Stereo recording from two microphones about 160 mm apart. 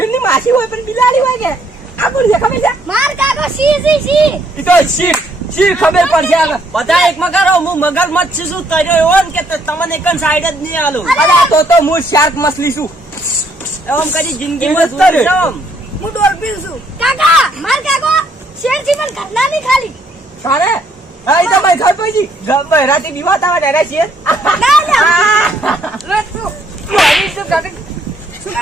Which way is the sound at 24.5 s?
Centre (ahead or behind).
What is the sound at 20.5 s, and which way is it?
A man's voice, 20° left (ahead or behind).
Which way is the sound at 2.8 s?
5° right (ahead or behind).